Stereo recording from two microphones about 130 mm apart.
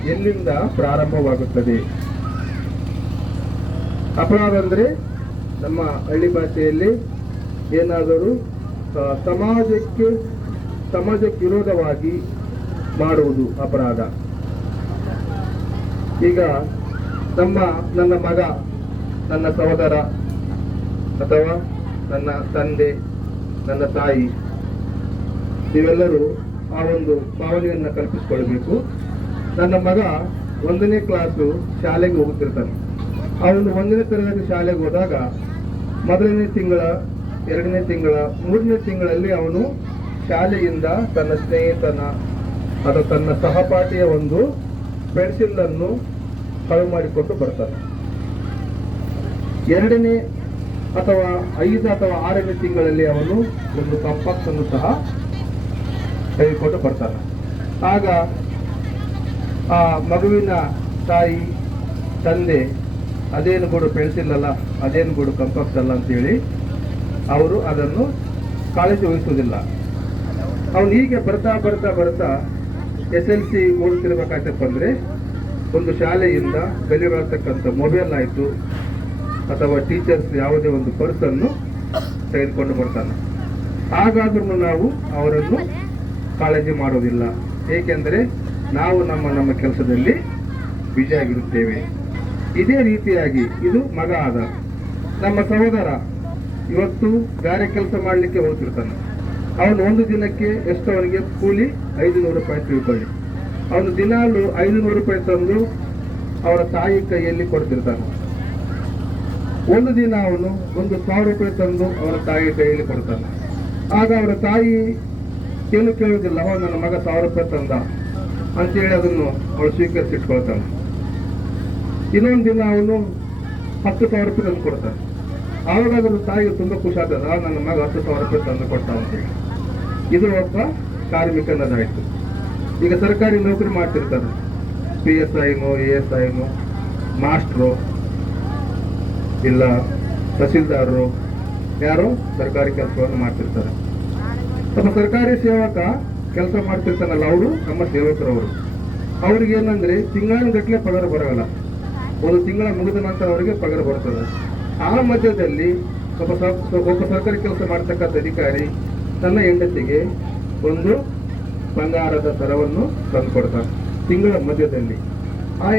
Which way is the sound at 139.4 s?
15° left (ahead or behind).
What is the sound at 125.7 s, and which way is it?
Speech, 10° left (ahead or behind).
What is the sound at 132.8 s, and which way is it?
Speech, 10° left (ahead or behind).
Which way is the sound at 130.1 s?
10° left (ahead or behind).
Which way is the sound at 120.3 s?
10° left (ahead or behind).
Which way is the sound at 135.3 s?
15° left (ahead or behind).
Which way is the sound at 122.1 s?
10° left (ahead or behind).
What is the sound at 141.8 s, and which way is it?
Speech, 15° left (ahead or behind).